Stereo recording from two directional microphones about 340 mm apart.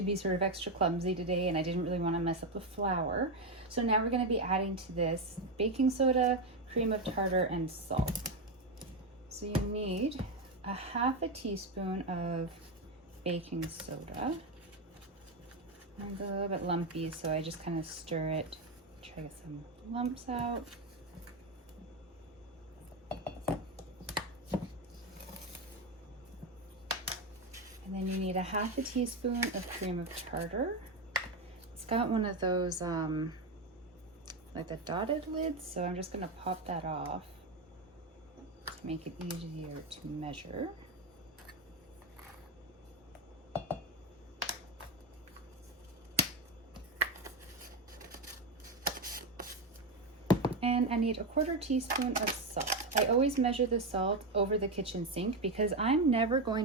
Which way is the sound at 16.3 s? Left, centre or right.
Centre.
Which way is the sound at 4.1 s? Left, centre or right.
Centre.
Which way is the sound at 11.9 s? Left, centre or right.
Centre.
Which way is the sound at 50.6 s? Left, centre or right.
Centre.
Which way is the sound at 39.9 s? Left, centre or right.
Centre.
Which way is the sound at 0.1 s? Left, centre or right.
Centre.